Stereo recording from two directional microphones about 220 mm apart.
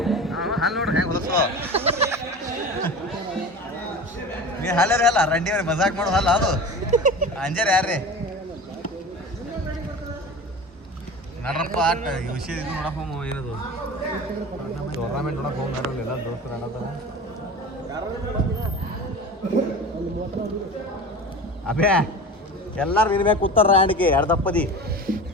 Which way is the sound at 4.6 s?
10° left (ahead or behind).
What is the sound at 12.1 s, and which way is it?
Speech, 5° right (ahead or behind).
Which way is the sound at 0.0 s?
Centre (ahead or behind).